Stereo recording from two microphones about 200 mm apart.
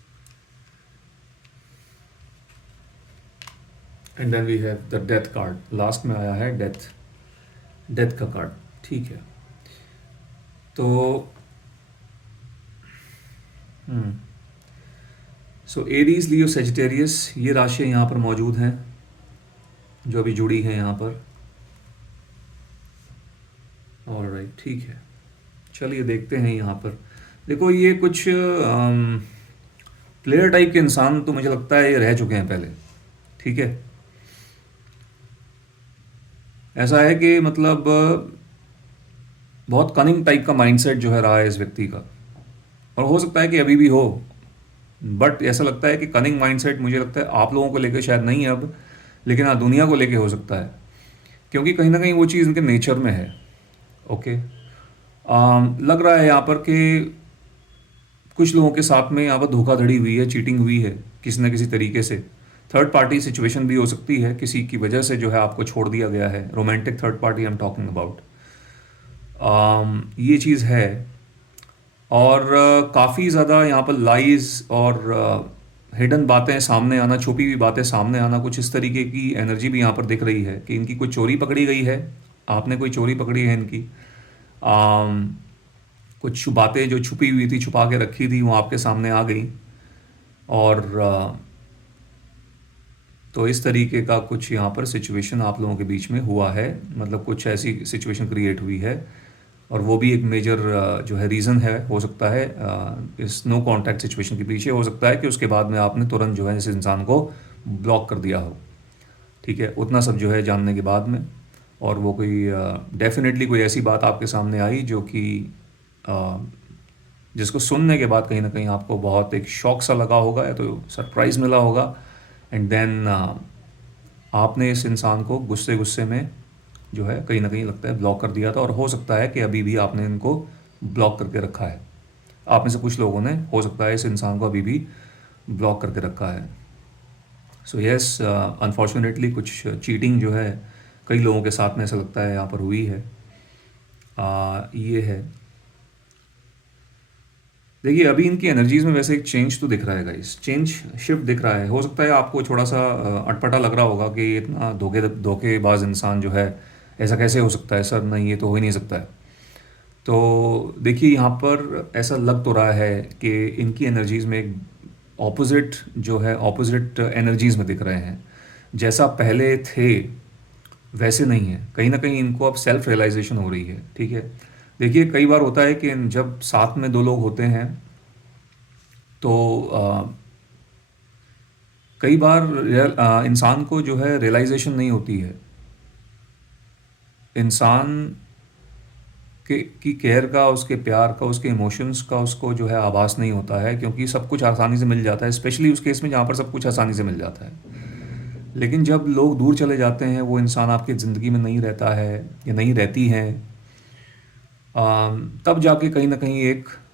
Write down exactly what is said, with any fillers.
And then we have the death card, last में आया है डेथ, डेथ का कार्ड, ठीक है। तो हम्म सो एरीज, लियो, सेजिटेरियस, ये राशियाँ यहाँ पर मौजूद हैं जो अभी जुड़ी हैं यहाँ पर। ऑलराइट, ठीक है, चलिए देखते हैं यहाँ पर। देखो ये कुछ प्लेयर टाइप के इंसान तो मुझे लगता है ये रह चुके हैं पहले, ठीक है। ऐसा है कि मतलब बहुत कनिंग टाइप का माइंडसेट जो है रहा है इस व्यक्ति का, और हो सकता है कि अभी भी हो, बट ऐसा लगता है कि कनिंग माइंडसेट मुझे लगता है आप लोगों को लेके शायद नहीं है अब, लेकिन हाँ दुनिया को लेके हो सकता है, क्योंकि कहीं ना कहीं वो चीज़ इनके नेचर में है। ओके, आ, लग रहा है यहाँ पर कि कुछ लोगों के साथ में यहाँ पर धोखाधड़ी हुई है, चीटिंग हुई है किसी न किसी तरीके से। थर्ड पार्टी सिचुएशन भी हो सकती है, किसी की वजह से जो है आपको छोड़ दिया गया है, romantic third party I am talking about, ये चीज़ है। और uh, काफ़ी ज़्यादा यहाँ पर लाइज और हिडन uh, बातें सामने आना, छुपी हुई बातें सामने आना, कुछ इस तरीके की एनर्जी भी यहाँ पर दिख रही है कि इनकी कोई चोरी पकड़ी गई है, आपने कोई चोरी पकड़ी है इनकी। um, कुछ बातें जो छुपी हुई थी, छुपा के रखी थी, वो आपके सामने आ गई, और uh, तो इस तरीके का कुछ यहाँ पर सिचुएशन आप लोगों के बीच में हुआ है, मतलब कुछ ऐसी सिचुएशन क्रिएट हुई है, और वो भी एक मेजर जो है रीज़न है, हो सकता है इस नो कांटेक्ट सिचुएशन के पीछे। हो सकता है कि उसके बाद में आपने तुरंत जो है इस इंसान को ब्लॉक कर दिया हो, ठीक है, उतना सब जो है जानने के बाद में, और वो कोई डेफिनेटली कोई ऐसी बात आपके सामने आई जो कि जिसको सुनने के बाद कहीं ना कहीं आपको बहुत एक शॉक सा लगा होगा, या तो सरप्राइज़ मिला होगा, एंड देन आपने इस इंसान को गुस्से गुस्से में जो है कहीं ना कहीं लगता है ब्लॉक कर दिया था, और हो सकता है कि अभी भी आपने इनको ब्लॉक करके रखा है। आप में से कुछ लोगों ने हो सकता है इस इंसान को अभी भी ब्लॉक करके रखा है। सो यस, अनफॉर्चुनेटली कुछ चीटिंग जो है कई लोगों के साथ में ऐसा लगता है यहाँ पर हुई है। uh, ये है, देखिए अभी इनकी एनर्जीज में वैसे एक चेंज तो दिख रहा है गाइस, चेंज शिफ्ट दिख रहा है। हो सकता है आपको थोड़ा सा अटपटा लग रहा होगा कि इतना धोखे धोखेबाज इंसान जो है ऐसा कैसे हो सकता है सर, नहीं ये तो हो ही नहीं सकता है। तो देखिए यहाँ पर ऐसा लग तो रहा है कि इनकी एनर्जीज में एक ऑपोजिट जो है ऑपोजिट एनर्जीज में दिख रहे हैं, जैसा पहले थे वैसे नहीं है। कहीं ना कहीं इनको अब सेल्फ रियलाइजेशन हो रही है, ठीक है। देखिए कई बार होता है कि जब साथ में दो लोग होते हैं तो आ, कई बार आ, इंसान को जो है रियलाइजेशन नहीं होती है, इंसान के की केयर का, उसके प्यार का, उसके इमोशंस का उसको जो है आभास नहीं होता है, क्योंकि सब कुछ आसानी से मिल जाता है, स्पेशली उस केस में जहाँ पर सब कुछ आसानी से मिल जाता है। लेकिन जब लोग दूर चले जाते हैं, वो इंसान आपकी ज़िंदगी में नहीं रहता है या नहीं रहती हैं, तब जाके कहीं ना कहीं एक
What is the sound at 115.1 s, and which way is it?
Speech, 50° right (ahead or behind).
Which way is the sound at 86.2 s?
50° right (ahead or behind).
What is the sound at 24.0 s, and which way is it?
Speech, 55° right (ahead or behind).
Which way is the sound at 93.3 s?
50° right (ahead or behind).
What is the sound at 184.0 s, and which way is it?
Speech, 50° right (ahead or behind).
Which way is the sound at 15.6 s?
50° right (ahead or behind).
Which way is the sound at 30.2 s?
50° right (ahead or behind).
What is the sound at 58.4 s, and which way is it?
Speech, 50° right (ahead or behind).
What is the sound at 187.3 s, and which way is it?
Speech, 50° right (ahead or behind).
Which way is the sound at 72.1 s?
50° right (ahead or behind).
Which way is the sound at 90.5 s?
50° right (ahead or behind).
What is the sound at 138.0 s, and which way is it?
Speech, 50° right (ahead or behind).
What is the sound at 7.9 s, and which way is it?
Speech, 55° right (ahead or behind).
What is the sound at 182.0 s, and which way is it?
Speech, 50° right (ahead or behind).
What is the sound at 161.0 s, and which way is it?
Speech, 50° right (ahead or behind).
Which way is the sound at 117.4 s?
50° right (ahead or behind).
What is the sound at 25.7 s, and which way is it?
Speech, 45° right (ahead or behind).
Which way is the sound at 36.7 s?
50° right (ahead or behind).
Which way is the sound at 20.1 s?
50° right (ahead or behind).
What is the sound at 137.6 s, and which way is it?
Speech, 50° right (ahead or behind).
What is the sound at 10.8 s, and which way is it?
Speech, 50° right (ahead or behind).